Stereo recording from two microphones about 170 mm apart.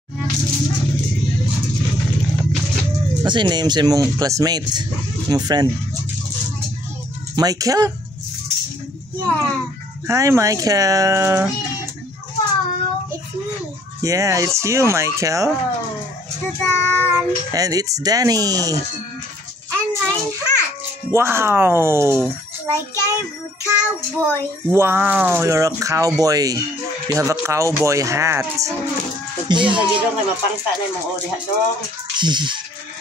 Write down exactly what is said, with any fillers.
Ano yung name sa mong classmate? Sa mong friend? Michael? Yeah. Hi, Michael. Wow, it's me. Yeah, it's you, Michael. Ta-da! And it's Danny. And my hat. Wow. Like I'm a cowboy. Wow, you're a cowboy. You have a cowboy hat.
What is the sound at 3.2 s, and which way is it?
Speech, 25° right (ahead or behind).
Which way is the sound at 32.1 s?
25° right (ahead or behind).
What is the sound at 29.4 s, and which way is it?
Speech, 30° right (ahead or behind).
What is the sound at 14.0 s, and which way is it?
Speech, 20° right (ahead or behind).